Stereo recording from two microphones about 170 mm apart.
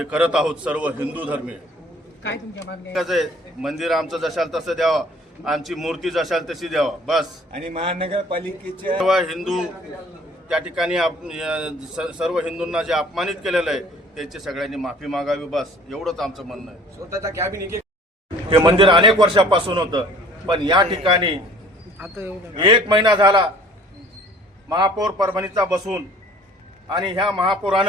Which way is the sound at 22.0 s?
10° right (ahead or behind).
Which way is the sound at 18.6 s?
30° right (ahead or behind).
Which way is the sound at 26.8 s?
25° right (ahead or behind).